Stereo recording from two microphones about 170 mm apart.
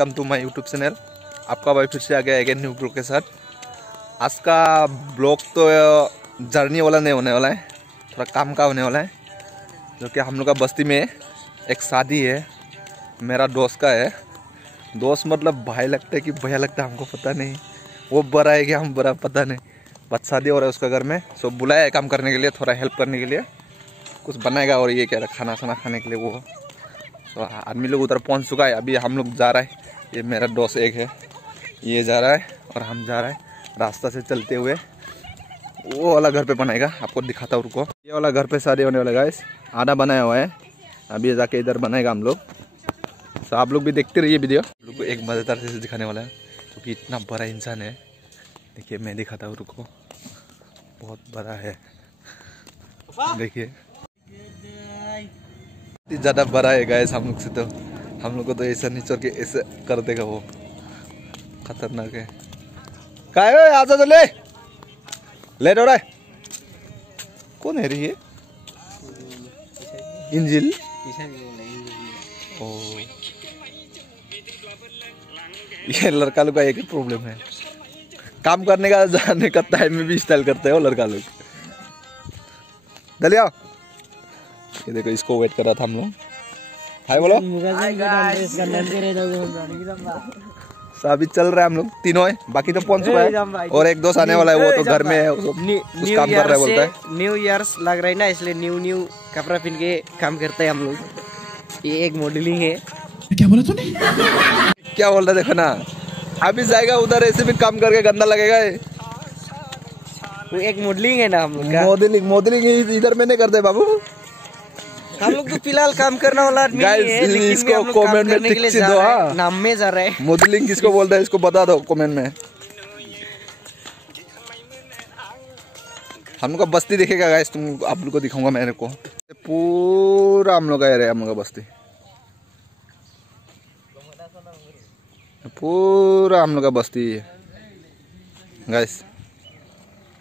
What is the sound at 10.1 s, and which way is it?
Speech, 10° left (ahead or behind).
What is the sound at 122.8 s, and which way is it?
Music, 10° left (ahead or behind).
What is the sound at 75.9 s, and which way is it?
A man's voice, 5° left (ahead or behind).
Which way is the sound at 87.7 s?
15° right (ahead or behind).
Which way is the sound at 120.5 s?
5° right (ahead or behind).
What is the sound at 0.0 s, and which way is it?
Speech, centre (ahead or behind).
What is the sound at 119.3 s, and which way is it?
Speech, 20° left (ahead or behind).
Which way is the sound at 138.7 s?
Centre (ahead or behind).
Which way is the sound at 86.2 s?
50° right (ahead or behind).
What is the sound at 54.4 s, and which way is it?
Music, 75° left (ahead or behind).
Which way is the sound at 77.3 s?
65° left (ahead or behind).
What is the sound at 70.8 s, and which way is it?
Speech, 80° left.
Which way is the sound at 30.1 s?
20° left (ahead or behind).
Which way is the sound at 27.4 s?
10° left (ahead or behind).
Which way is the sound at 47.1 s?
5° left (ahead or behind).